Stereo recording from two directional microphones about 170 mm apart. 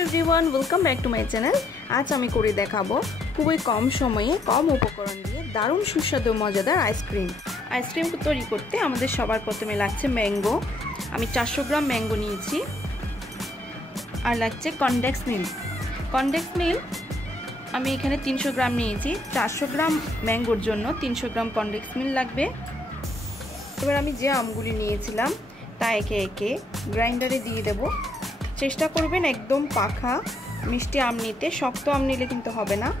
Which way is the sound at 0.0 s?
20° left (ahead or behind).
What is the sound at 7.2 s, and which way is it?
Speech, centre (ahead or behind).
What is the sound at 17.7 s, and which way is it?
Speech, centre (ahead or behind).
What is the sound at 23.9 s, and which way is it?
A woman's voice, 20° left (ahead or behind).